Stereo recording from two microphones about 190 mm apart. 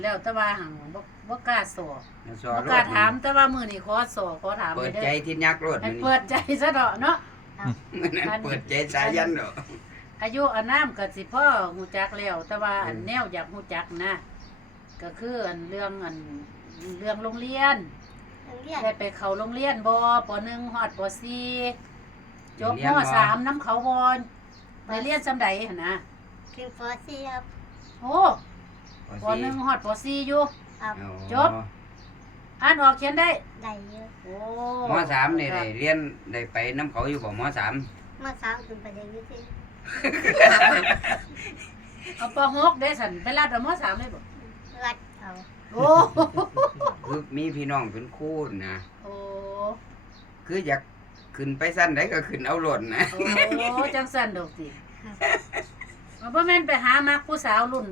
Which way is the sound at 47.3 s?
5° left (ahead or behind).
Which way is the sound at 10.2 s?
15° right (ahead or behind).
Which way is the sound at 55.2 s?
15° left (ahead or behind).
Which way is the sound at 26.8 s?
Centre (ahead or behind).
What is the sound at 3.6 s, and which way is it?
A woman's voice, 20° right (ahead or behind).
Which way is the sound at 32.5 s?
15° right (ahead or behind).